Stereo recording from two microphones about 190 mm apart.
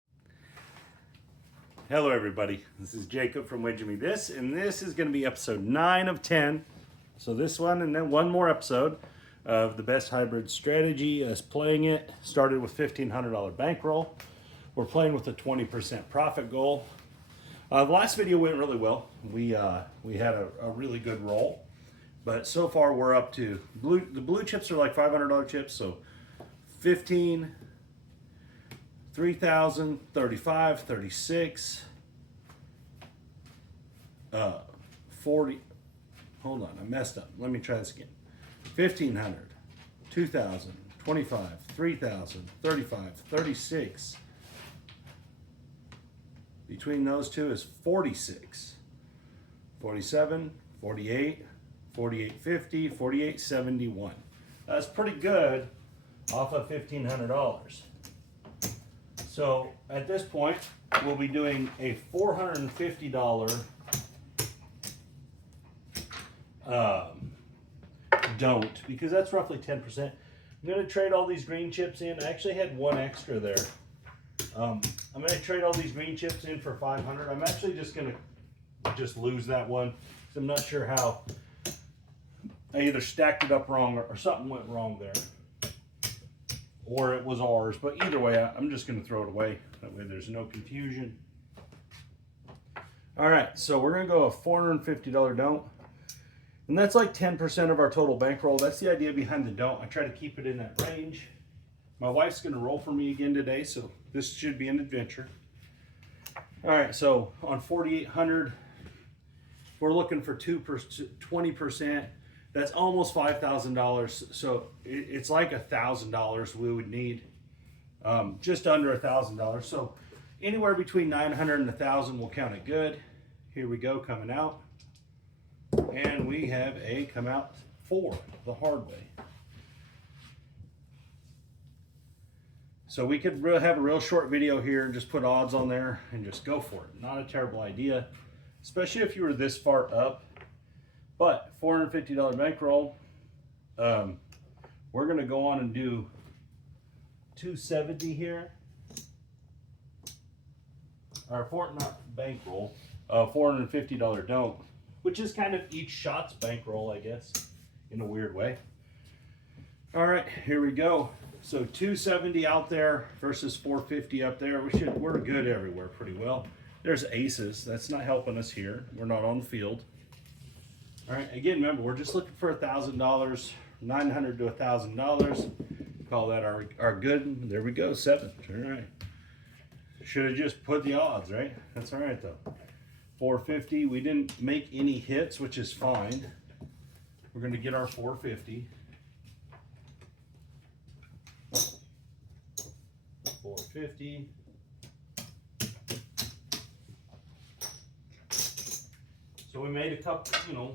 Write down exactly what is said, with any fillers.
Hello everybody, this is Jacob from Wedge Me This, and this is going to be episode nine of ten. So this one and then one more episode of the best hybrid strategy, us playing it. Started with fifteen hundred dollar bankroll. We're playing with a twenty percent profit goal. Uh, the last video went really well. We uh, we had a, a really good roll, but so far we're up to, blue. the blue chips are like five hundred dollar chips, so fifteen, three thousand, thirty-five, thirty-six, uh, forty, hold on, I messed up. Let me try this again. fifteen hundred, two thousand, twenty-five, three thousand, thirty-five, thirty-six. Between those two is forty-six, forty-seven, forty-eight, forty-eight fifty, forty-eight seventy-one. That's pretty good off of fifteen hundred dollars. So at this point, we'll be doing a four hundred fifty dollar um, don't, because that's roughly ten percent. I'm going to trade all these green chips in. I actually had one extra there. Um, I'm going to trade all these green chips in for five hundred. I'm actually just going to just lose that one, because I'm not sure how. I either stacked it up wrong or, or something went wrong there. Or it was ours, but either way, I'm just going to throw it away. That way there's no confusion. All right, so we're going to go a four hundred fifty dollar don't. And that's like ten percent of our total bankroll. That's the idea behind the don't. I try to keep it in that range. My wife's going to roll for me again today, so this should be an adventure. All right, so on forty-eight hundred, we're looking for twenty percent. That's almost five thousand dollars, so it's like one thousand dollars we would need, um, just under one thousand dollars. So anywhere between nine hundred and one thousand will count it good. Here we go, coming out. And we have a come out four, the hard way. So we could really have a real short video here and just put odds on there and just go for it. Not a terrible idea, especially if you were this far up. But four hundred fifty dollar bankroll, um, we're going to go on and do two seventy here. Our four, not bankroll, uh, four hundred fifty dollar don't, which is kind of each shot's bankroll, I guess, in a weird way. All right, here we go. So two seventy out there versus four fifty up there. We should, we're good everywhere pretty well. There's aces. That's not helping us here. We're not on the field. All right, again, remember, we're just looking for one thousand dollars, nine hundred to one thousand dollars. Call that our, our good. There we go, seven. All right. Should have just put the odds, right? That's all right, though. four fifty, we didn't make any hits, which is fine. We're going to get our four fifty. four fifty. So we made a couple, you know,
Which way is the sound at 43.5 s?
70° right (ahead or behind).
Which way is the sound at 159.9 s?
65° right (ahead or behind).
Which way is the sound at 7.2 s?
30° left (ahead or behind).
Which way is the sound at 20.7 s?
60° right (ahead or behind).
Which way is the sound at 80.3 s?
30° right (ahead or behind).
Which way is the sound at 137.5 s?
65° right (ahead or behind).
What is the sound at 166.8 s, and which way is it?
Speech, 60° right (ahead or behind).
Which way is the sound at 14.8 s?
35° right (ahead or behind).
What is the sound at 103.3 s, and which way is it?
Speech, 65° right (ahead or behind).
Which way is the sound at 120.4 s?
65° right (ahead or behind).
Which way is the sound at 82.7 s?
55° right (ahead or behind).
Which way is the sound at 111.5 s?
65° right (ahead or behind).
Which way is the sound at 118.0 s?
60° right (ahead or behind).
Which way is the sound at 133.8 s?
65° right (ahead or behind).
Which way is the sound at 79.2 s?
40° right (ahead or behind).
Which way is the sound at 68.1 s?
10° right (ahead or behind).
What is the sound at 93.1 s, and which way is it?
Speech, 55° right (ahead or behind).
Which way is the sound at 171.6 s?
65° right (ahead or behind).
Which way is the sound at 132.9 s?
60° right (ahead or behind).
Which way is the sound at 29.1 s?
65° right (ahead or behind).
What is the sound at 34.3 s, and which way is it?
Speech, 65° right (ahead or behind).